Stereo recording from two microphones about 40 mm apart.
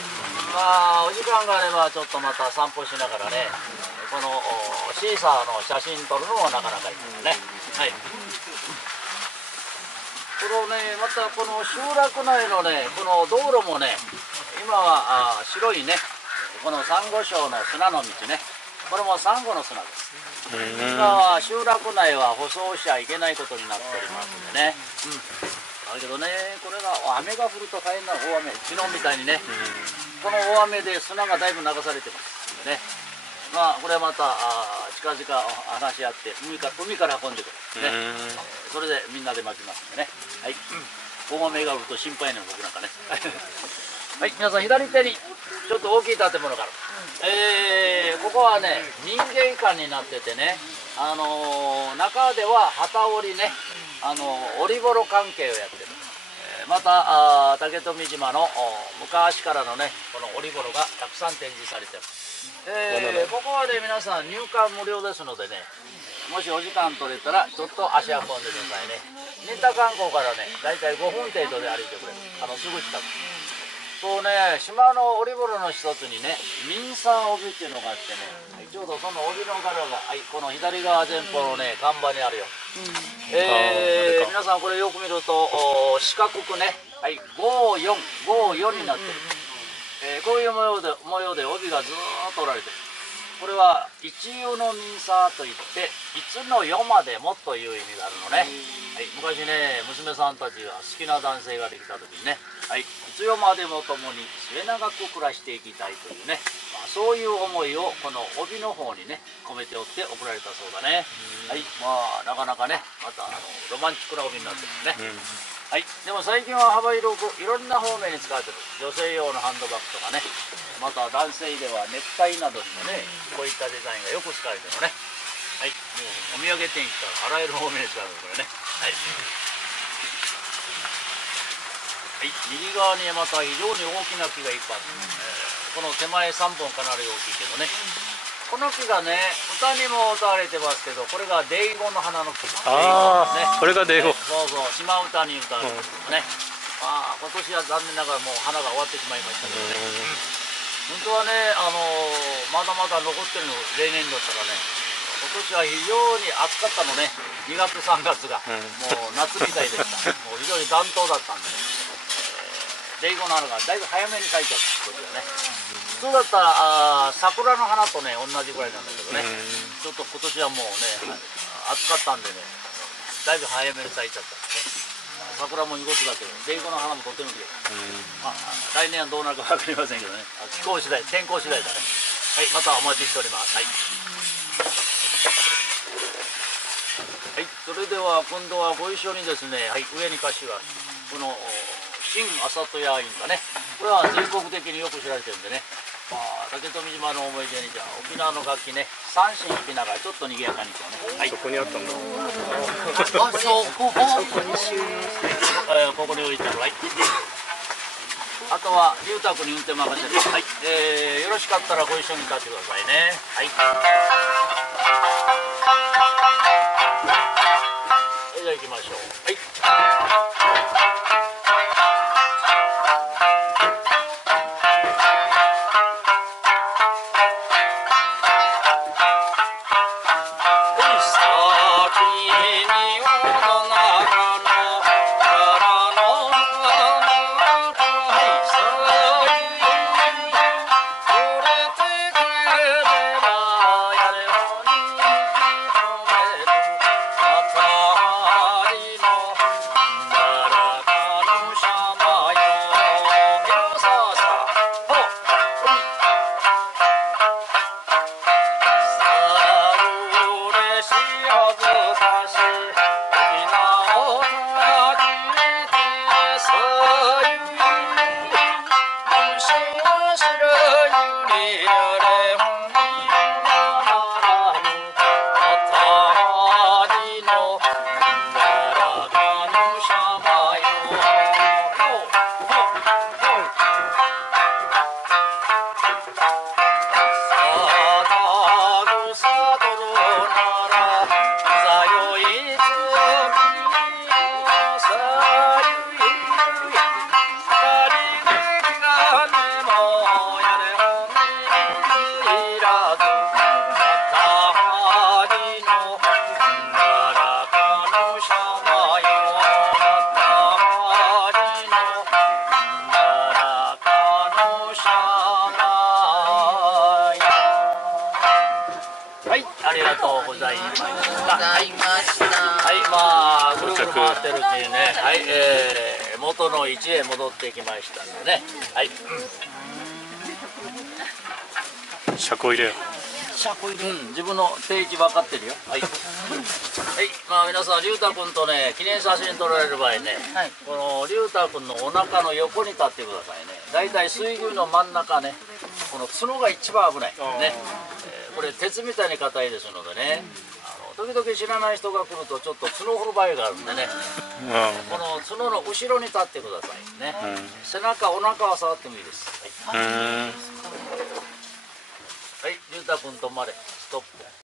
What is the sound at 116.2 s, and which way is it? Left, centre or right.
Speech, right.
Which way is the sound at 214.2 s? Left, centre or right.
Centre.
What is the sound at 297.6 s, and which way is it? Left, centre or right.
Music, right.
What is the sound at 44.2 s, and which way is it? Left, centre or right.
Speech, right.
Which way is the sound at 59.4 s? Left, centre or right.
Centre.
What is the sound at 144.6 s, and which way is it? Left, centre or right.
Speech, right.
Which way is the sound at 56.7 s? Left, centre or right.
Right.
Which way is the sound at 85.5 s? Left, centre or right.
Centre.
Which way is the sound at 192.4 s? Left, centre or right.
Right.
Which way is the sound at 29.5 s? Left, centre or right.
Centre.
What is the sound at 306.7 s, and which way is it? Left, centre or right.
Music, centre.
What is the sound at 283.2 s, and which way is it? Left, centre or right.
Music, right.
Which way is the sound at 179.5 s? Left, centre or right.
Centre.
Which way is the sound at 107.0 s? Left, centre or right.
Centre.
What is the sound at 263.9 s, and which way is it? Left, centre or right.
Music, right.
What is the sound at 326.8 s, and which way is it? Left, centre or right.
Speech, right.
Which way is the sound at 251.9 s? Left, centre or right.
Right.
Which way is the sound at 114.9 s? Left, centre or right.
Right.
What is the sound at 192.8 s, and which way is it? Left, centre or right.
Speech, centre.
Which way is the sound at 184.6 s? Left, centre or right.
Left.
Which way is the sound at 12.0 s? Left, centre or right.
Right.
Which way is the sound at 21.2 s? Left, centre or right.
Right.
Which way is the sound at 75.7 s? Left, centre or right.
Right.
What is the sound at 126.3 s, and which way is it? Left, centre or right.
Speech, centre.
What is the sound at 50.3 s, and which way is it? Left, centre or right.
Speech, centre.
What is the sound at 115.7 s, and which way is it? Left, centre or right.
Speech, right.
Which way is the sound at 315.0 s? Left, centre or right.
Right.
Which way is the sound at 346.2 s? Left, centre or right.
Centre.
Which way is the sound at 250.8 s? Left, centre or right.
Centre.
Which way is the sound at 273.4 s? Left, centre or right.
Centre.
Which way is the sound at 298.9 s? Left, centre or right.
Right.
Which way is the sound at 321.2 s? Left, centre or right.
Right.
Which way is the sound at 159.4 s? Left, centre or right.
Centre.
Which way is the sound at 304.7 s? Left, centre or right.
Right.